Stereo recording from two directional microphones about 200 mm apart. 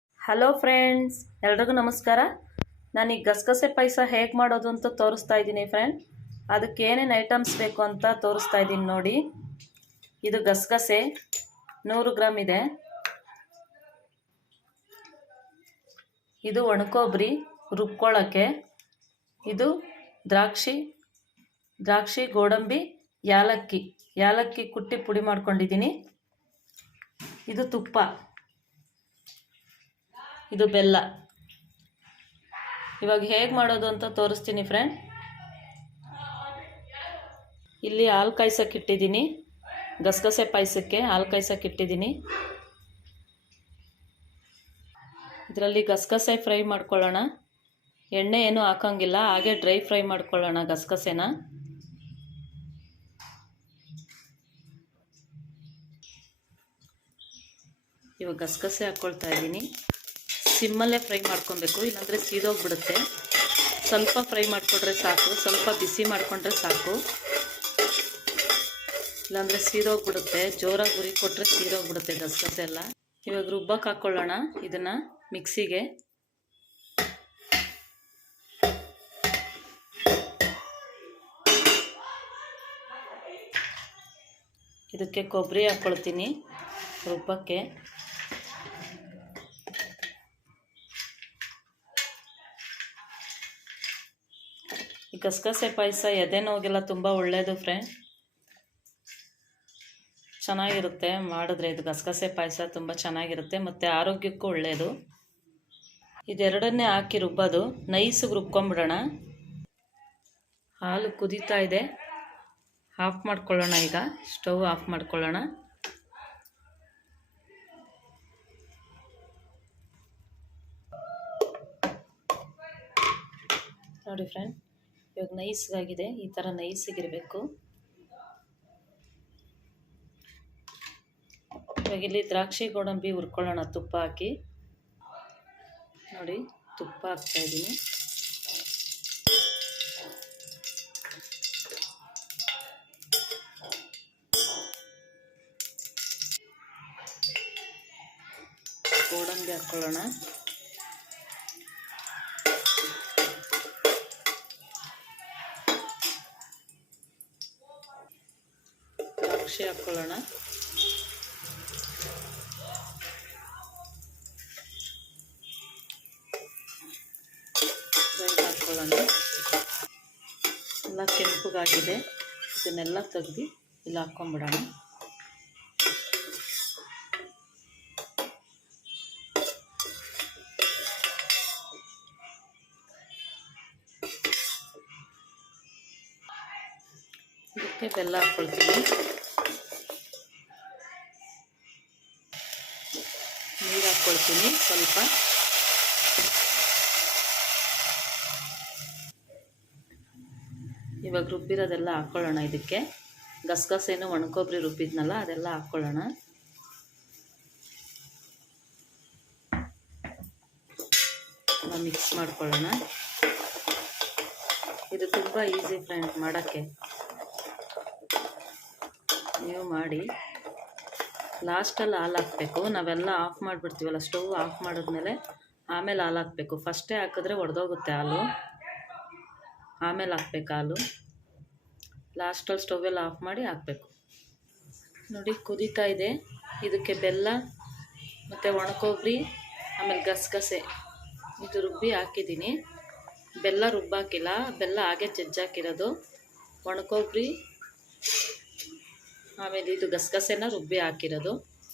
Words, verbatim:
Hello friends, ಎಲ್ರಿಗೂ ನಮಸ್ಕಾರ. ನಾನು ಈ ಗಸಗಸೆ ಪಾಯಸ ಹೇಗೆ ಮಾಡೋದು ಅಂತ ತೋರಿಸ್ತಾ ಇದ್ದೀನಿ ಫ್ರೆಂಡ್. ಅದಕ್ಕೆ ಏನೇನು ಐಟಮ್ಸ್ ಬೇಕು ಅಂತ ತೋರಿಸ್ತಾ ಇದ್ದೀನಿ ನೋಡಿ. ಇದು ಗಸಗಸೆ ನೂರು ಗ್ರಾಮ್ ಇದೆ. ಇದು ಒಣಕೊಬ್ಬರಿ ರುಬ್ಕೊಳ್ಳೋಕ್ಕೆ. ಇದು ದ್ರಾಕ್ಷಿ ದ್ರಾಕ್ಷಿ ಗೋಡಂಬಿ ಯಾಲಕ್ಕಿ ಯಾಲಕ್ಕಿ ಕುಟ್ಟಿ ಪುಡಿ ಮಾಡ್ಕೊಂಡಿದ್ದೀನಿ. ಇದು ತುಪ್ಪ, ಇದು ಬೆಲ್ಲ. ಇವಾಗ ಹೇಗೆ ಮಾಡೋದು ಅಂತ ತೋರಿಸ್ತೀನಿ ಫ್ರೆಂಡ್. ಇಲ್ಲಿ ಹಾಲು ಕಾಯ್ಸಕ್ಕೆ ಇಟ್ಟಿದ್ದೀನಿ. ಗಸಗಸೆ ಪಾಯಸಕ್ಕೆ ಹಾಲು ಕಾಯ್ಸಕ್ಕೆ ಇಟ್ಟಿದ್ದೀನಿ. ಇದರಲ್ಲಿ ಗಸಗಸೆ ಫ್ರೈ ಮಾಡ್ಕೊಳ್ಳೋಣ. ಎಣ್ಣೆ ಏನೂ ಹಾಕೋಂಗಿಲ್ಲ, ಹಾಗೆ ಡ್ರೈ ಫ್ರೈ ಮಾಡ್ಕೊಳ್ಳೋಣ ಗಸಗಸೆನ. ಇವಾಗ ಗಸಗಸೆ ಹಾಕ್ಕೊಳ್ತಾ ಇದ್ದೀನಿ. ಸಿಮ್ಮಲ್ಲೇ ಫ್ರೈ ಮಾಡ್ಕೊಬೇಕು, ಇಲ್ಲಾಂದರೆ ಸೀದೋಗ್ಬಿಡುತ್ತೆ. ಸ್ವಲ್ಪ ಫ್ರೈ ಮಾಡಿಕೊಂಡ್ರೆ ಸಾಕು, ಸ್ವಲ್ಪ ಬಿಸಿ ಮಾಡಿಕೊಂಡ್ರೆ ಸಾಕು, ಇಲ್ಲಾಂದರೆ ಸೀದೋಗ್ಬಿಡುತ್ತೆ. ಜೋರಾಗಿ ಉರಿ ಕೊಟ್ಟರೆ ಸೀದೋಗ್ಬಿಡುತ್ತೆ ಗಸಗಸೆ ಎಲ್ಲ. ಇವಾಗ ರುಬ್ಬಕ್ಕೆ ಹಾಕ್ಕೊಳ್ಳೋಣ ಇದನ್ನು ಮಿಕ್ಸಿಗೆ. ಇದಕ್ಕೆ ಕೊಬ್ಬರಿ ಹಾಕ್ಕೊಳ್ತೀನಿ ರುಬ್ಬಕ್ಕೆ. ಈ ಗಸಗಸೆ ಪಾಯಸ ಎದೆ ನೋವಿಗೆಲ್ಲ ತುಂಬ ಒಳ್ಳೆಯದು ಫ್ರೆಂಡ್. ಚೆನ್ನಾಗಿರುತ್ತೆ ಮಾಡಿದ್ರೆ. ಇದು ಗಸಗಸೆ ಪಾಯಸ ತುಂಬ ಚೆನ್ನಾಗಿರುತ್ತೆ ಮತ್ತು ಆರೋಗ್ಯಕ್ಕೂ ಒಳ್ಳೆಯದು. ಇದೆರಡನ್ನೇ ಹಾಕಿ ರುಬ್ಬೋದು. ನೈಸಿಗೆ ರುಬ್ಕೊಂಬಿಡೋಣ. ಹಾಲು ಕುದೀತಾ ಇದೆ. ಆಫ್ ಮಾಡ್ಕೊಳ್ಳೋಣ. ಈಗ ಸ್ಟವ್ ಆಫ್ ಮಾಡ್ಕೊಳ್ಳೋಣ. ನೋಡಿ ಫ್ರೆಂಡ್, ಇವಾಗ ನೈಸ್ಗಾಗಿದೆ. ಈ ಥರ ನೈಸಿಗಿರಬೇಕು. ಇವಾಗ ಇಲ್ಲಿ ದ್ರಾಕ್ಷಿ ಗೋಡಂಬಿ ಹುರ್ಕೊಳ್ಳೋಣ ತುಪ್ಪ ಹಾಕಿ. ನೋಡಿ, ತುಪ್ಪ ಹಾಕ್ತಾಯಿದ್ದೀನಿ. ಗೋಡಂಬಿ ಹಾಕ್ಕೊಳ್ಳೋಣ. ದ್ರಾಕ್ಷಿ ಹಾಕ್ಕೊಳ್ಳೋಣ. ಫ್ರೈ ಹಾಕ್ಕೊಳ್ಳೋಣ. ಎಲ್ಲ ಕೆಂಪಗಾಗಿದೆ. ಇದನ್ನೆಲ್ಲ ತೆಗ್ದು ಇಲ್ಲಿ ಹಾಕ್ಕೊಂಬಿಡೋಣ. ಇದಕ್ಕೆ ಬೆಲ್ಲ ಹಾಕ್ಕೊಳ್ತೀನಿ. ನೀರು ಹಾಕ್ಕೊಳ್ತೀನಿ ಸ್ವಲ್ಪ. ಇವಾಗ ರುಬ್ಬಿರೋದೆಲ್ಲ ಹಾಕ್ಕೊಳ್ಳೋಣ ಇದಕ್ಕೆ. ಗಸಗಸೆನೂ ಒಣಕೊಬ್ಬರಿ ರುಬ್ಬಿದ್ನಲ್ಲ ಅದೆಲ್ಲ ಹಾಕ್ಕೊಳ್ಳೋಣ. ಮಿಕ್ಸ್ ಮಾಡ್ಕೊಳ್ಳೋಣ. ಇದು ತುಂಬ ಈಸಿ ಫ್ರೆಂಡ್ ಮಾಡೋಕ್ಕೆ. ನೀವು ಮಾಡಿ. ಲಾಸ್ಟಲ್ಲಿ ಹಾಲು ಹಾಕಬೇಕು. ನಾವೆಲ್ಲ ಆಫ್ ಮಾಡಿಬಿಡ್ತೀವಲ್ಲ, ಸ್ಟವ್ ಆಫ್ ಮಾಡಿದ್ಮೇಲೆ ಆಮೇಲೆ ಹಾಲು ಹಾಕಬೇಕು. ಫಸ್ಟೇ ಹಾಕಿದ್ರೆ ಒಡೆದೋಗುತ್ತೆ ಹಾಲು. ಆಮೇಲೆ ಹಾಕ್ಬೇಕು ಹಾಲು. ಲಾಸ್ಟಲ್ಲಿ ಸ್ಟವೆಲ್ಲ ಆಫ್ ಮಾಡಿ ಹಾಕಬೇಕು. ನೋಡಿ, ಕುದೀತಾ ಇದೆ. ಇದಕ್ಕೆ ಬೆಲ್ಲ ಮತ್ತು ಒಣಕೊಬ್ಬರಿ ಆಮೇಲೆ ಗಸಗಸೆ ಇದು ರುಬ್ಬಿ ಹಾಕಿದ್ದೀನಿ. ಬೆಲ್ಲ ರುಬ್ಬಾಕಿಲ್ಲ, ಬೆಲ್ಲ ಹಾಗೆ ಜಜ್ಜಾಕಿರೋದು. ಒಣಕೊಬ್ಬರಿ ಆಮೇಲೆ ಇದು ಗಸಗಸೆನ ರುಬ್ಬಿ ಹಾಕಿರೋದು.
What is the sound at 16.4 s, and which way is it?
Speech, 20° left (ahead or behind).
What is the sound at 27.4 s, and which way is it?
Speech, 15° left (ahead or behind).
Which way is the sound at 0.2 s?
15° left (ahead or behind).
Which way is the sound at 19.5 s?
20° left (ahead or behind).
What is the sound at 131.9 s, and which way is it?
Speech, centre (ahead or behind).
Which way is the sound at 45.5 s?
25° left (ahead or behind).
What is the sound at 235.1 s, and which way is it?
Speech, 5° right (ahead or behind).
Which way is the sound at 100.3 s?
5° right (ahead or behind).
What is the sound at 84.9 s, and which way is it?
Speech, centre (ahead or behind).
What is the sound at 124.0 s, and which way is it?
A woman's voice, centre (ahead or behind).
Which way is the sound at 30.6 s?
20° left (ahead or behind).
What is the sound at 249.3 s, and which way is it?
Speech, 5° right (ahead or behind).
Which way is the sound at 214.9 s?
Centre (ahead or behind).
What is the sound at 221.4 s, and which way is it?
Speech, 5° right (ahead or behind).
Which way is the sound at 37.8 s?
20° left (ahead or behind).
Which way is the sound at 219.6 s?
5° right (ahead or behind).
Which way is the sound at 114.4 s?
5° right (ahead or behind).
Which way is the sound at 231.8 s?
5° right (ahead or behind).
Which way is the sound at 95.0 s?
5° right (ahead or behind).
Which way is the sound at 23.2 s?
20° left (ahead or behind).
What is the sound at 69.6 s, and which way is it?
Speech, centre (ahead or behind).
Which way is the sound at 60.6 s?
5° right (ahead or behind).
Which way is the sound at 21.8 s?
20° left (ahead or behind).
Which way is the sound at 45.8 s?
25° left (ahead or behind).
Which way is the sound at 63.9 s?
Centre (ahead or behind).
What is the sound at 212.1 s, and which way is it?
Speech, centre (ahead or behind).